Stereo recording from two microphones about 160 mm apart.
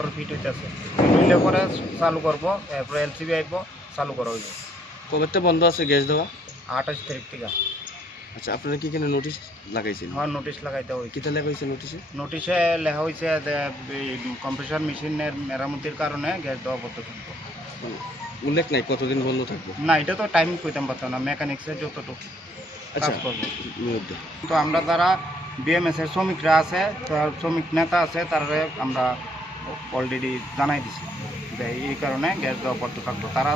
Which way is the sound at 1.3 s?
Centre (ahead or behind).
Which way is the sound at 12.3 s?
5° right (ahead or behind).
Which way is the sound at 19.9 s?
5° right (ahead or behind).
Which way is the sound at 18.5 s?
90° left.